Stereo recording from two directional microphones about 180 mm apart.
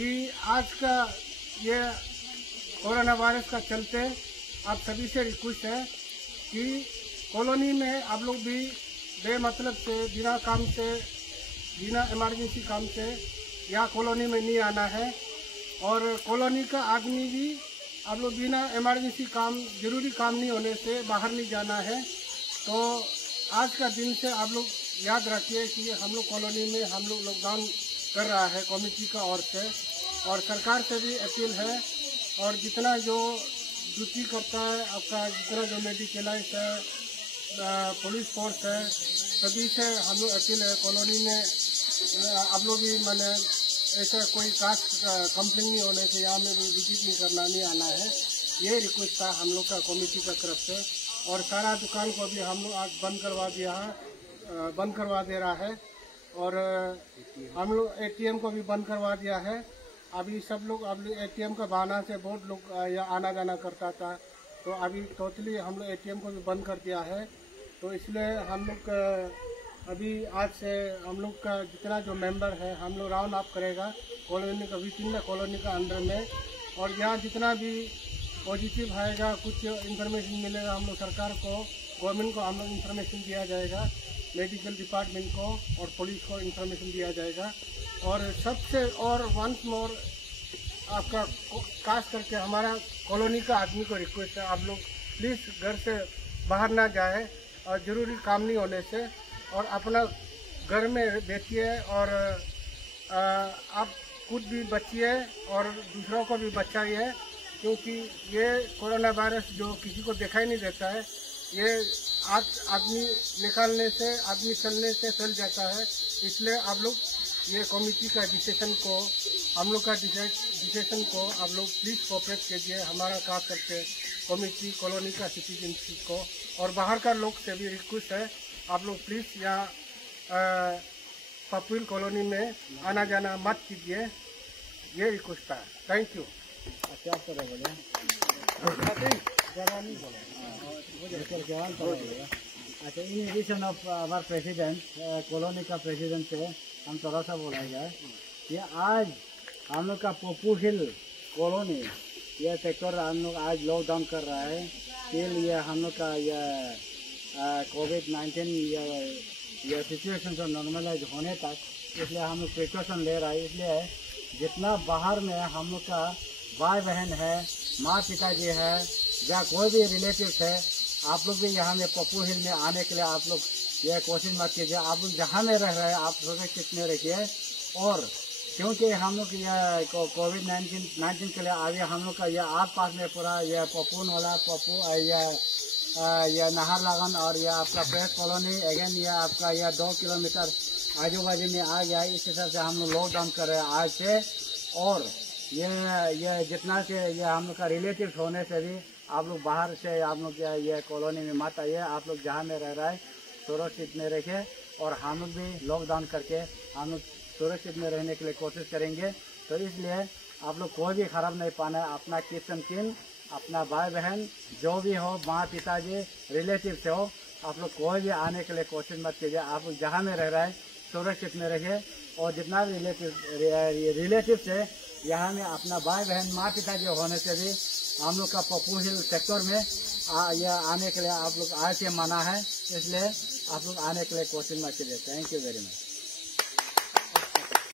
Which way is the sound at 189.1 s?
15° right (ahead or behind).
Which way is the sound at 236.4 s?
25° left (ahead or behind).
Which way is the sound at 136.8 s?
20° right (ahead or behind).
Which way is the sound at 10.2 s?
5° right (ahead or behind).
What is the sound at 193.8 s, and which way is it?
Speech, 35° right (ahead or behind).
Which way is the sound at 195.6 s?
35° right (ahead or behind).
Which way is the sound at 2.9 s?
5° right (ahead or behind).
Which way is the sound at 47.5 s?
5° right (ahead or behind).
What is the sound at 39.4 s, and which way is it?
Speech, 5° right (ahead or behind).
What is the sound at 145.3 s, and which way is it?
Speech, 15° right (ahead or behind).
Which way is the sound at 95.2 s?
Centre (ahead or behind).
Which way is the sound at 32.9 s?
Centre (ahead or behind).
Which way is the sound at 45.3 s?
15° right (ahead or behind).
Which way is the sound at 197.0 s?
20° right (ahead or behind).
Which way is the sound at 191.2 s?
35° right (ahead or behind).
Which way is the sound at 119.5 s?
Centre (ahead or behind).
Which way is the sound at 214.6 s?
10° right (ahead or behind).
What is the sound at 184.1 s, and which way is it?
Speech, 35° right (ahead or behind).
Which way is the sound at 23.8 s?
10° right (ahead or behind).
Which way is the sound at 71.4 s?
5° right (ahead or behind).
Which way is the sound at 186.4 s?
15° right (ahead or behind).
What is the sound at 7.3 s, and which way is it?
Speech, 10° right (ahead or behind).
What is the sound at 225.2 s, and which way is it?
Speech, 15° right (ahead or behind).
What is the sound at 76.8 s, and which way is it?
Speech, 5° right (ahead or behind).